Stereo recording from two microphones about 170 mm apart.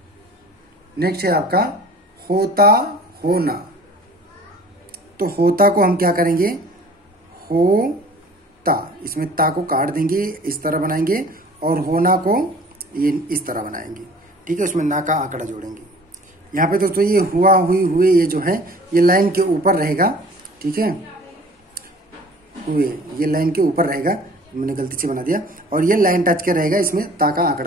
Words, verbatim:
Next है आपका होता होना। तो होता को हम क्या करेंगे, होता, इसमें ता को काट देंगे, इस तरह बनाएंगे, और होना को ये इस तरह बनाएंगे, ठीक है। उसमें ना का आंकड़ा जोड़ेंगे। यहाँ पे दोस्तों ये हुआ हुई हुए ये जो है ये लाइन के ऊपर रहेगा, ठीक है। हुए ये लाइन के ऊपर रहेगा, मैंने गलती से बना दिया, और ये लाइन टच के रहेगा, इसमें ता का आंकड़ा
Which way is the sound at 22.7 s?
60° right (ahead or behind).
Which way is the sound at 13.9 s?
50° right (ahead or behind).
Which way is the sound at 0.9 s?
65° right (ahead or behind).